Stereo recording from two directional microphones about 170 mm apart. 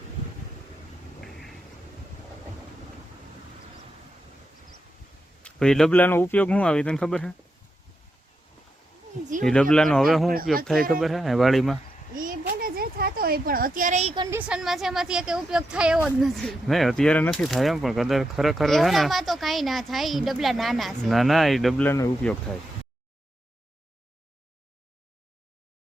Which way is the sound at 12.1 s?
55° right (ahead or behind).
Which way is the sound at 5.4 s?
5° left (ahead or behind).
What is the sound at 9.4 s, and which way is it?
Speech, 5° left (ahead or behind).